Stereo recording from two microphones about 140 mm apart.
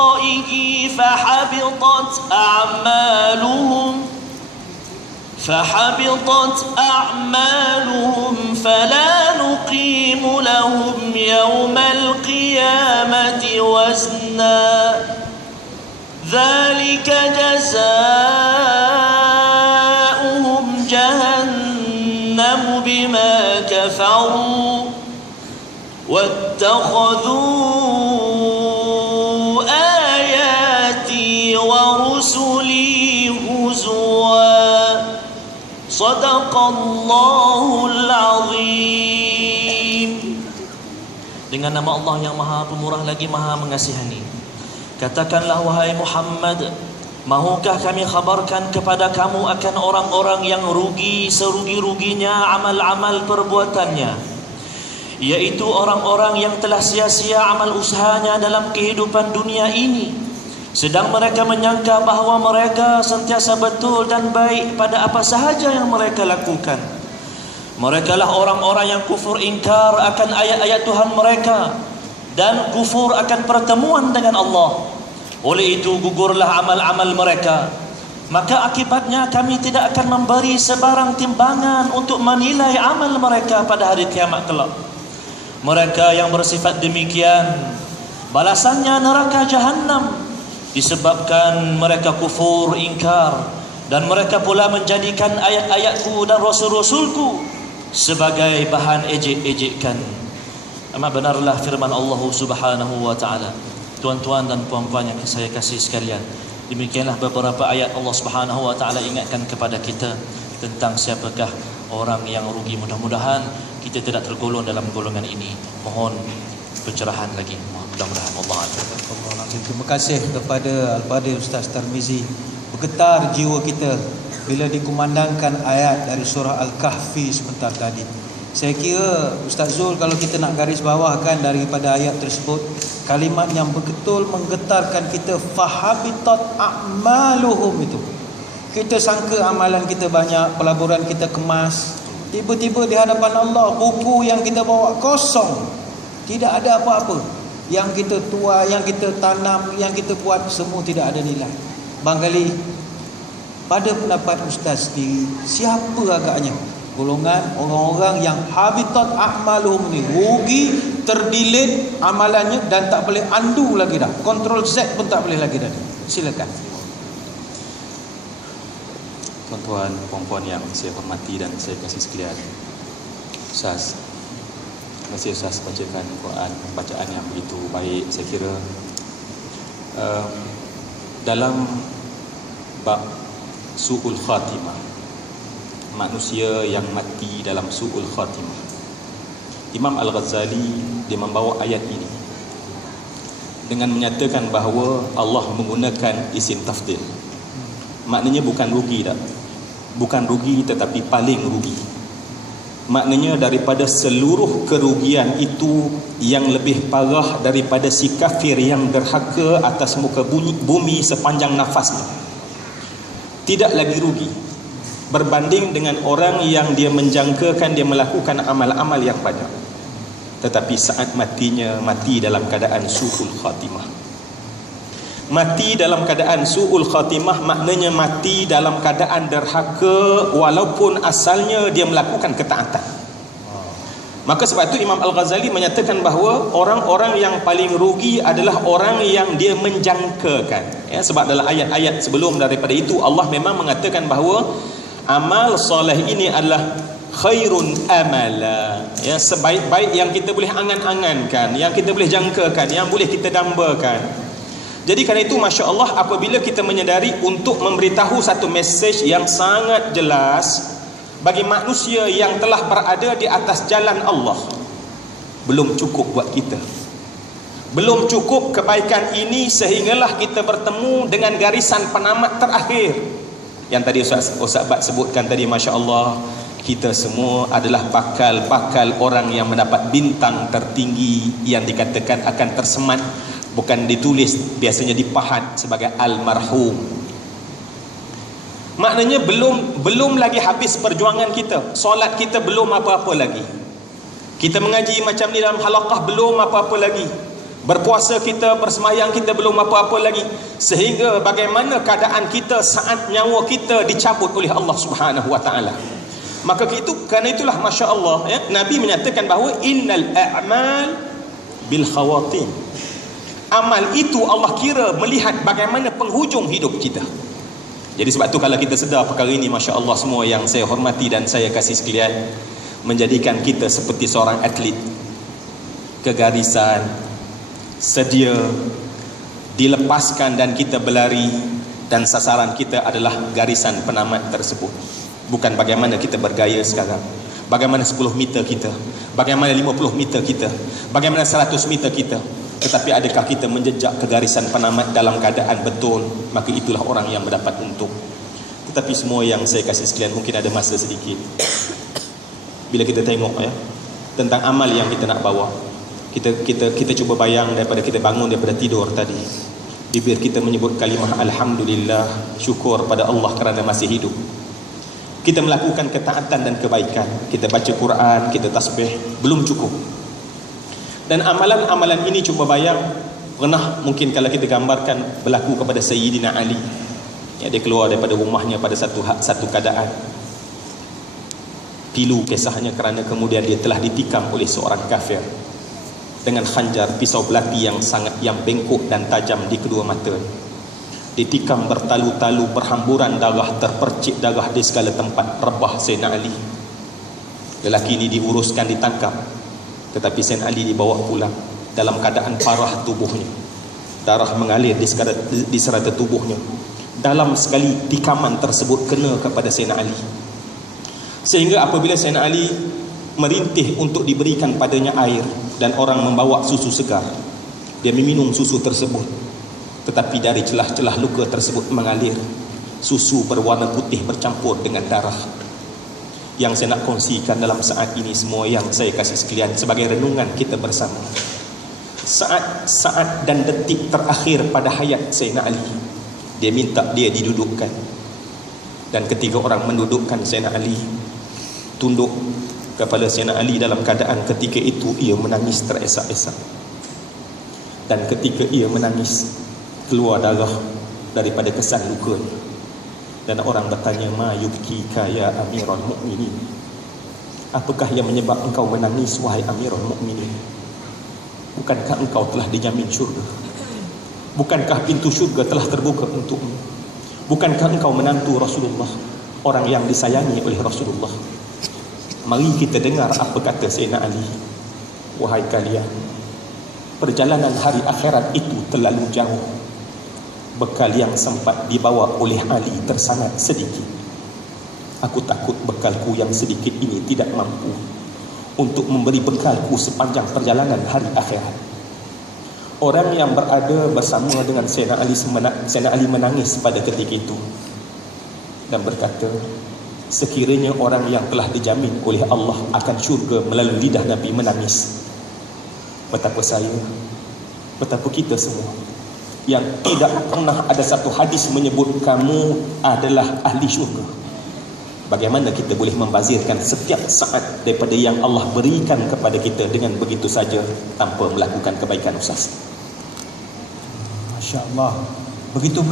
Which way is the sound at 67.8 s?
45° left (ahead or behind).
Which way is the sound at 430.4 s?
45° left (ahead or behind).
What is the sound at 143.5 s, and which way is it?
A man's voice, 55° left (ahead or behind).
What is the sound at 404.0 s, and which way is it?
A man's voice, 45° left (ahead or behind).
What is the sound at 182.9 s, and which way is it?
A man's voice, 45° left (ahead or behind).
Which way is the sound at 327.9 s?
45° left (ahead or behind).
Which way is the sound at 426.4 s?
40° left (ahead or behind).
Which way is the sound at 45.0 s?
40° left (ahead or behind).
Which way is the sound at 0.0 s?
45° left (ahead or behind).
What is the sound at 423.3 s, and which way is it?
A man's voice, 40° left (ahead or behind).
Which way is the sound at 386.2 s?
45° left (ahead or behind).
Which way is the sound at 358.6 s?
50° left (ahead or behind).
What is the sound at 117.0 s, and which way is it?
A man's voice, 45° left (ahead or behind).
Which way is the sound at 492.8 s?
45° left (ahead or behind).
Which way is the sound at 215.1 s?
45° left (ahead or behind).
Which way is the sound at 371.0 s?
50° left (ahead or behind).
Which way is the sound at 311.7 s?
45° left (ahead or behind).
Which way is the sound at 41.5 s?
40° left (ahead or behind).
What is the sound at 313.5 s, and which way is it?
A man's voice, 45° left (ahead or behind).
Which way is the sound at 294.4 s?
45° left (ahead or behind).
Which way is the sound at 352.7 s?
50° left (ahead or behind).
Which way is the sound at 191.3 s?
40° left (ahead or behind).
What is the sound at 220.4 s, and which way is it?
A man's voice, 45° left (ahead or behind).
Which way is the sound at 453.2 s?
45° left (ahead or behind).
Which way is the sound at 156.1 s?
55° left (ahead or behind).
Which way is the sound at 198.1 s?
45° left (ahead or behind).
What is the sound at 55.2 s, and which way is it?
A man's voice, 45° left (ahead or behind).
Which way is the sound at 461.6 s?
40° left (ahead or behind).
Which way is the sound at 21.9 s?
45° left (ahead or behind).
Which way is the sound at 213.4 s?
45° left (ahead or behind).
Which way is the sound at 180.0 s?
40° left (ahead or behind).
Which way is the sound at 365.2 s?
50° left (ahead or behind).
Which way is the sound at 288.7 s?
45° left (ahead or behind).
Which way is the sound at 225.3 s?
45° left (ahead or behind).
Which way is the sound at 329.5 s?
45° left (ahead or behind).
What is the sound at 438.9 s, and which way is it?
A man's voice, 40° left (ahead or behind).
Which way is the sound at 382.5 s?
40° left (ahead or behind).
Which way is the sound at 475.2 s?
45° left (ahead or behind).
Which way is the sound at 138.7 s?
55° left (ahead or behind).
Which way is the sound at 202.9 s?
40° left (ahead or behind).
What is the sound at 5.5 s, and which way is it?
A man's voice, 45° left (ahead or behind).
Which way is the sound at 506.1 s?
45° left (ahead or behind).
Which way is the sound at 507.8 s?
45° left (ahead or behind).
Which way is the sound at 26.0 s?
45° left (ahead or behind).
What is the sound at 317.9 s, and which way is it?
A man's voice, 45° left (ahead or behind).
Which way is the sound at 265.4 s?
45° left (ahead or behind).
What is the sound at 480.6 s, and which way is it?
A man's voice, 45° left (ahead or behind).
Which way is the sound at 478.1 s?
45° left (ahead or behind).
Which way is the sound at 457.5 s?
45° left (ahead or behind).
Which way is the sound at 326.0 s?
40° left (ahead or behind).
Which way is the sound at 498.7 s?
40° left (ahead or behind).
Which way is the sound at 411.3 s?
45° left (ahead or behind).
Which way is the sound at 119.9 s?
45° left (ahead or behind).